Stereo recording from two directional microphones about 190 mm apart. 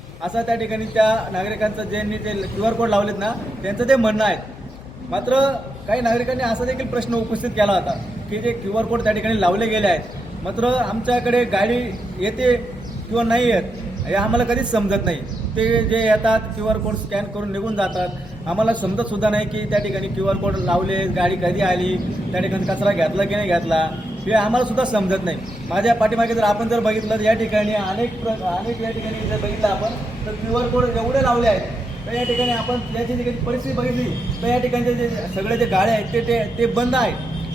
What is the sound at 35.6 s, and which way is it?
A man's voice, centre (ahead or behind).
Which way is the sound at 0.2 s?
5° right (ahead or behind).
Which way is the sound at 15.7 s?
25° right (ahead or behind).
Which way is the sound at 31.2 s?
Centre (ahead or behind).